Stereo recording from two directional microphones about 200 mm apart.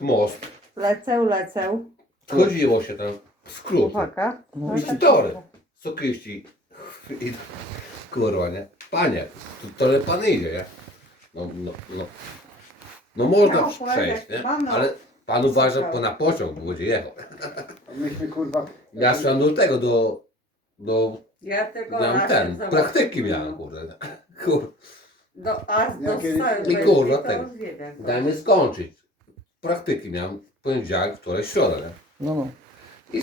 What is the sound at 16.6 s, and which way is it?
Speech, 50° left (ahead or behind).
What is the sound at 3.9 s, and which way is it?
Speech, 5° left (ahead or behind).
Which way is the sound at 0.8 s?
20° right (ahead or behind).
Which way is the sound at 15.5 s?
50° left (ahead or behind).